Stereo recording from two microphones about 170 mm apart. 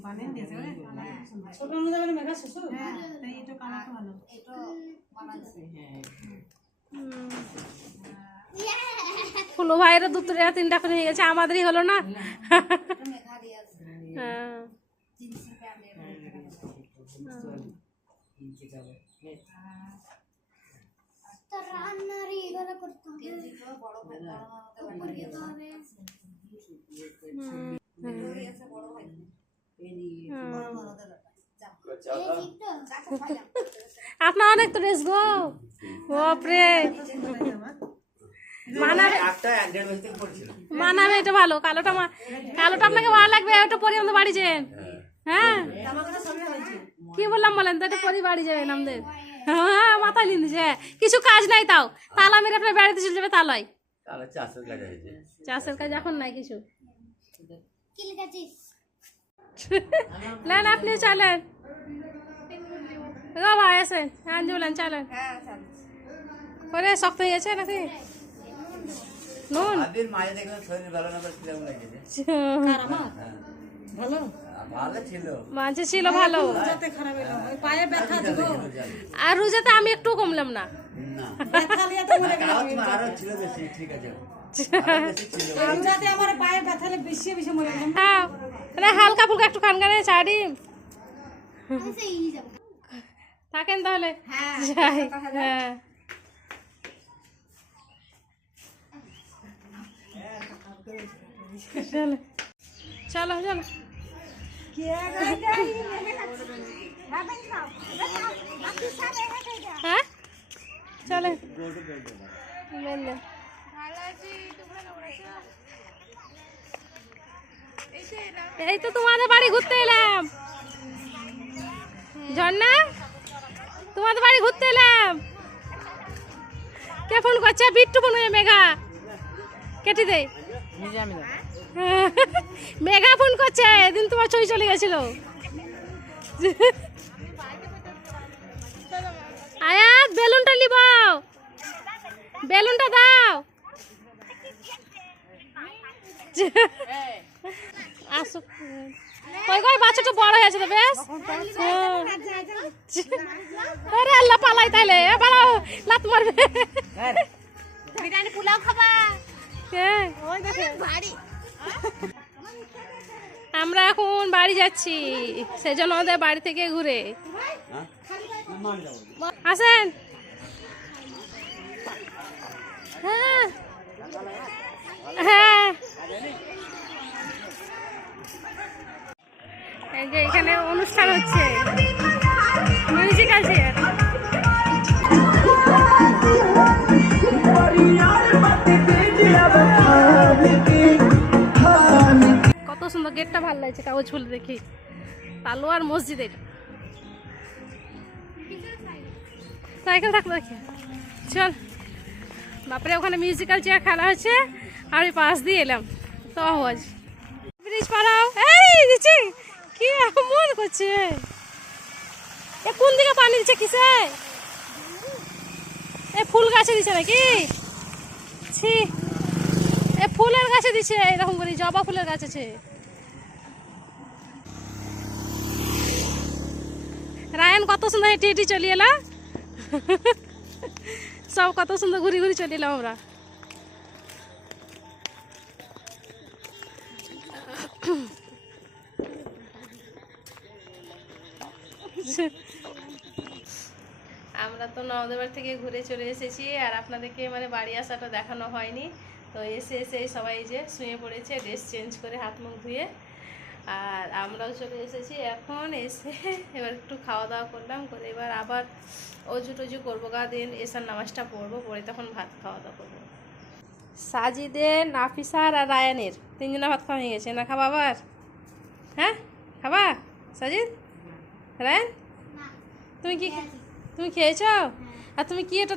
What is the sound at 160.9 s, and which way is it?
Music, 65° right (ahead or behind).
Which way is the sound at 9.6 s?
5° left (ahead or behind).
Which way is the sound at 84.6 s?
10° left (ahead or behind).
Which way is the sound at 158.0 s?
50° right (ahead or behind).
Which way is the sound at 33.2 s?
15° right (ahead or behind).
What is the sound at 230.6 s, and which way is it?
A woman's voice, centre (ahead or behind).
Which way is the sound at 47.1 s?
15° left (ahead or behind).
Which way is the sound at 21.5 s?
20° left (ahead or behind).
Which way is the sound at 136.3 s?
Centre (ahead or behind).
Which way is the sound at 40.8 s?
Centre (ahead or behind).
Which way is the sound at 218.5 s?
5° right (ahead or behind).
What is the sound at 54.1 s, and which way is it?
Speech, 10° right (ahead or behind).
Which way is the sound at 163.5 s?
5° left (ahead or behind).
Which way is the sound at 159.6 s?
5° right (ahead or behind).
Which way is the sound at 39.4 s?
55° right (ahead or behind).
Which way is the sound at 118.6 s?
10° right (ahead or behind).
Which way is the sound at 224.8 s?
20° right (ahead or behind).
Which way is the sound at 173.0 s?
25° right (ahead or behind).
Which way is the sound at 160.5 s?
60° right (ahead or behind).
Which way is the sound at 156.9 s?
5° right (ahead or behind).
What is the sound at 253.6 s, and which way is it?
A woman's voice, 10° left (ahead or behind).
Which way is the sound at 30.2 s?
10° left (ahead or behind).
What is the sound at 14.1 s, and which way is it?
A woman's voice, 5° left (ahead or behind).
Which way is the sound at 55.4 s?
10° left (ahead or behind).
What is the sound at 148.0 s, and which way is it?
Speech, 5° left (ahead or behind).